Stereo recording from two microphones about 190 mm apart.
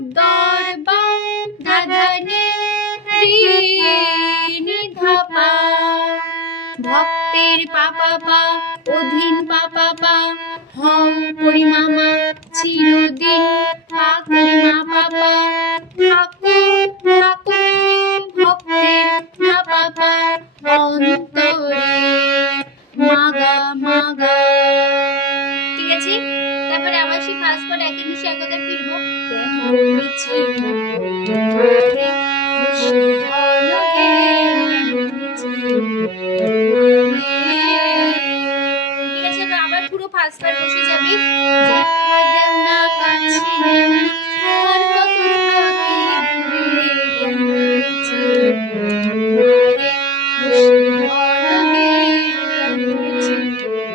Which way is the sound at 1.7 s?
65° left (ahead or behind).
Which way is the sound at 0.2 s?
65° left (ahead or behind).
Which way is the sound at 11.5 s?
65° left (ahead or behind).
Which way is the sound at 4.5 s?
55° left (ahead or behind).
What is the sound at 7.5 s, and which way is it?
Mantra, 55° left (ahead or behind).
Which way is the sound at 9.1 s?
55° left (ahead or behind).